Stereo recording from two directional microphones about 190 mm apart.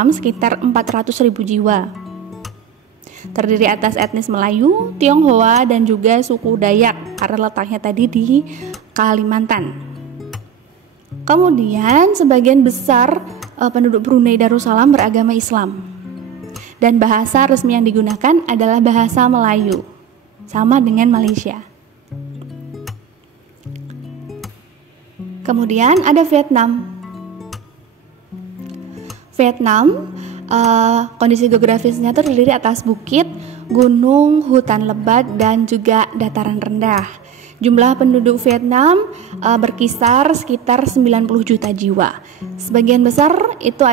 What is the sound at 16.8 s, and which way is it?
A woman's voice, 45° right (ahead or behind).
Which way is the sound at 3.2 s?
45° right (ahead or behind).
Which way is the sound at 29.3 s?
35° right (ahead or behind).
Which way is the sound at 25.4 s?
40° right (ahead or behind).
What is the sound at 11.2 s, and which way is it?
A woman's voice, 40° right (ahead or behind).